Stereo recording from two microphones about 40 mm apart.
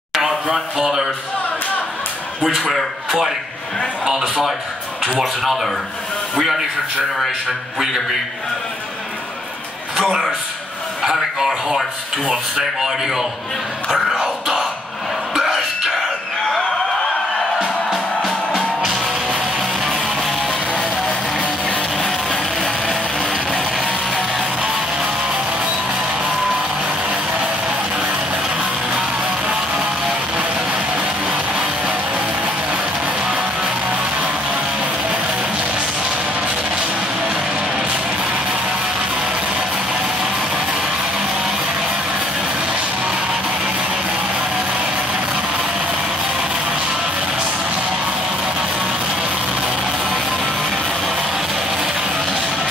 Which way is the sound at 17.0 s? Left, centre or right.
Left.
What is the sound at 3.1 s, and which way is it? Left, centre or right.
A man's voice, centre.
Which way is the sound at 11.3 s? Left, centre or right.
Centre.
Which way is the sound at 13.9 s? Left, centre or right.
Centre.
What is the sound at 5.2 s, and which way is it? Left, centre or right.
A man's voice, centre.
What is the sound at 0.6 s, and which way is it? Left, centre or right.
A man's voice, centre.